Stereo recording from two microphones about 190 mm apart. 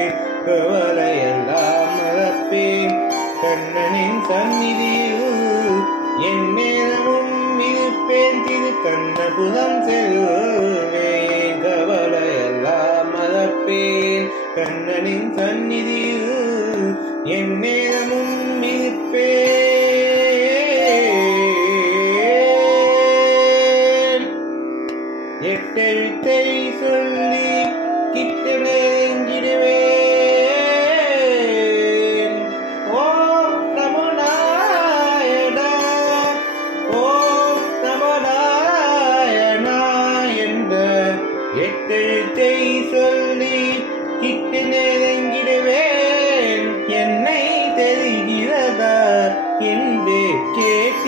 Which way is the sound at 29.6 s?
30° right (ahead or behind).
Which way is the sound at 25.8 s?
25° right (ahead or behind).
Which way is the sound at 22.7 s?
25° right (ahead or behind).